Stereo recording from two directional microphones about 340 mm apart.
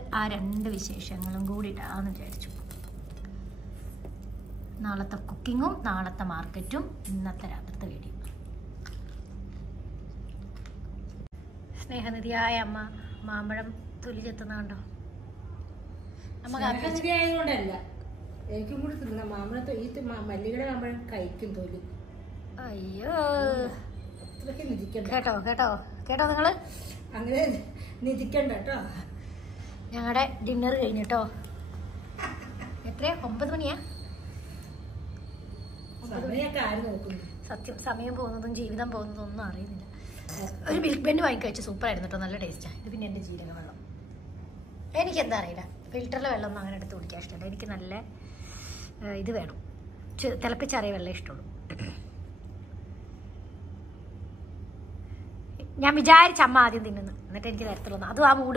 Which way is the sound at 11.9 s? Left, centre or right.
Centre.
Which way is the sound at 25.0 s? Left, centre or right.
Centre.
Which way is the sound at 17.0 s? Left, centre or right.
Centre.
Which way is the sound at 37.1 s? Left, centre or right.
Centre.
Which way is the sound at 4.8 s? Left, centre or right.
Centre.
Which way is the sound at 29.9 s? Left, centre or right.
Centre.